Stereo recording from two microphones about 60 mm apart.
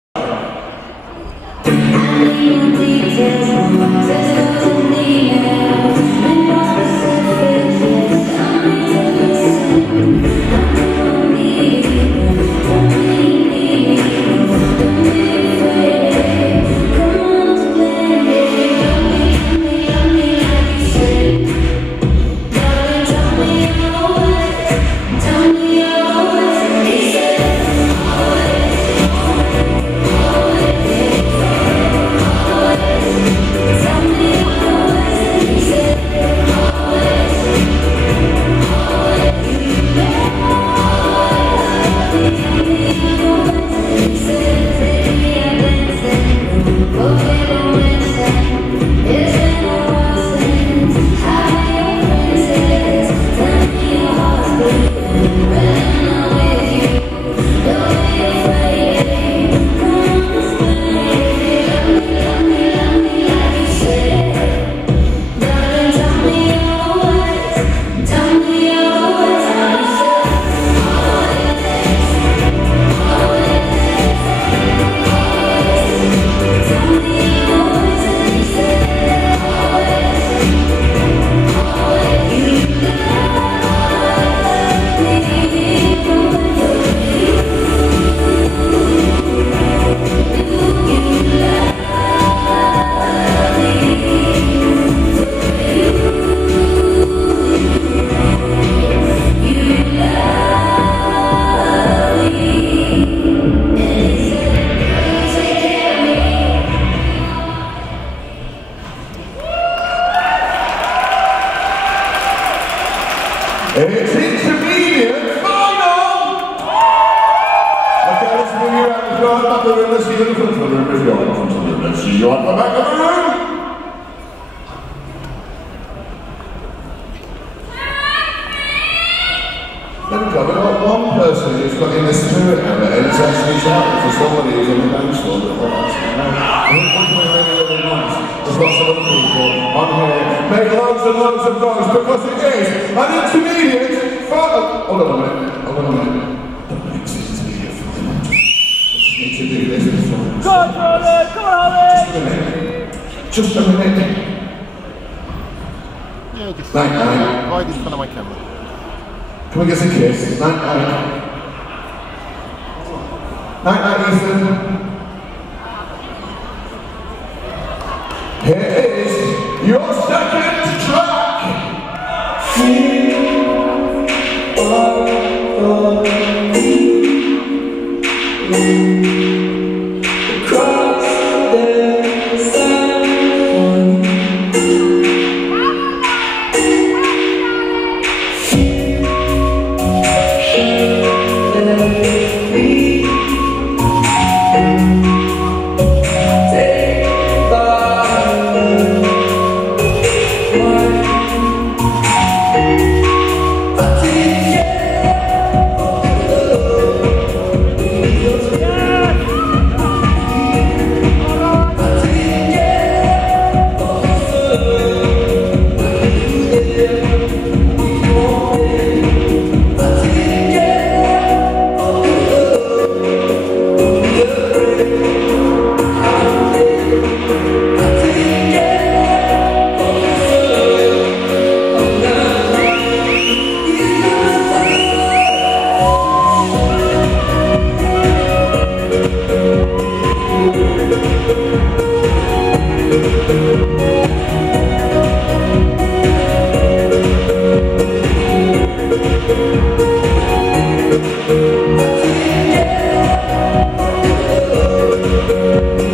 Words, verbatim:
And it's intermediate final! Okay, let's move you around the front, back of the room, let's see you in the front of the room, let's go in the front of the room, let's see you at the back of the room! There we go, we've got one person who's got in the spirit of it, and it's actually shouting for somebody who's on the dance floor that wants to know. We're really, really nice. There's lots of other people on here. Make loads and loads of noise because it is an intermediate final. Hold on a minute, hold on a minute. Don't make this intermediate final. Just need to do this before. Go on, Jordan, come on, Holly! Just a minute. Just a minute. Yeah, just night, night. Why did you turn on my camera? Can we get a kiss? Night, night. Night, night, Ethan. Here is your second track. You are across the sun.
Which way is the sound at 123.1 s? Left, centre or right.
Centre.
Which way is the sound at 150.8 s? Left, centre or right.
Left.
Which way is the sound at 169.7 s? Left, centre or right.
Centre.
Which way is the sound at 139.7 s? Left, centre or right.
Centre.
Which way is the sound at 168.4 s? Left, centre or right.
Centre.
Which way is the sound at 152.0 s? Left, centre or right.
Centre.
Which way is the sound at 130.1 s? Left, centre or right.
Centre.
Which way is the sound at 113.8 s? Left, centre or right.
Centre.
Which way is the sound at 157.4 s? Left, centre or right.
Right.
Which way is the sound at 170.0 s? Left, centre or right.
Centre.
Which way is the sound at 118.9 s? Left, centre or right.
Centre.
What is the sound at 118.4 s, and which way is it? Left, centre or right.
Music, centre.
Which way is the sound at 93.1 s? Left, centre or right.
Centre.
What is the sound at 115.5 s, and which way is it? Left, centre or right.
Singing, centre.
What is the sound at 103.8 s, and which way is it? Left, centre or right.
Music, centre.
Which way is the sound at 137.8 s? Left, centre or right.
Centre.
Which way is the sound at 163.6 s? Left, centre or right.
Centre.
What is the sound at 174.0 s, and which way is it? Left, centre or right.
Music, centre.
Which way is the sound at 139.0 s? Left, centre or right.
Right.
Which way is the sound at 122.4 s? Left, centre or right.
Centre.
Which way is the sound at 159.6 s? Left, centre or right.
Centre.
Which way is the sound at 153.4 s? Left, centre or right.
Centre.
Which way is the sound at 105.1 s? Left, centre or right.
Centre.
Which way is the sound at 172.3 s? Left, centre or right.
Centre.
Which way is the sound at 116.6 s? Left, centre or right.
Left.